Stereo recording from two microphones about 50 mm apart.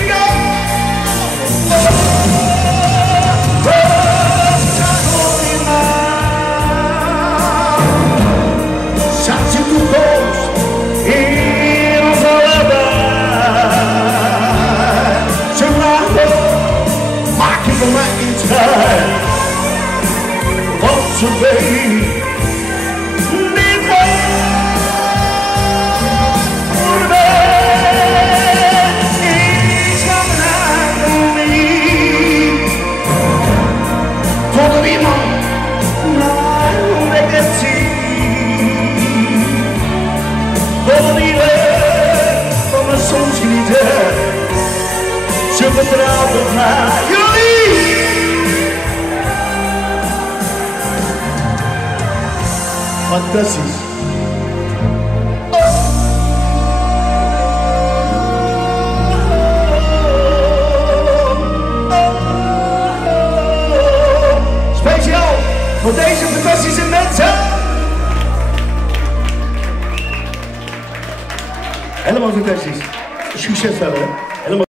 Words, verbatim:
To be fantastis. Speciaal voor deze fantastische mensen. Helemaal fantastisch. Succes verder. Helemaal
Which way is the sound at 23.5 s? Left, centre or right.
Centre.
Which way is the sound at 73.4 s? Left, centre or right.
Centre.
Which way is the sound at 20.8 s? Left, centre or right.
Centre.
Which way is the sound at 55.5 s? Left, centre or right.
Centre.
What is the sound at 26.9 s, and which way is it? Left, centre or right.
Music, centre.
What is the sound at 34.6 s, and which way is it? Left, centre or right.
Music, centre.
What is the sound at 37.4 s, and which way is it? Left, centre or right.
Music, centre.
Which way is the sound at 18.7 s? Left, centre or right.
Centre.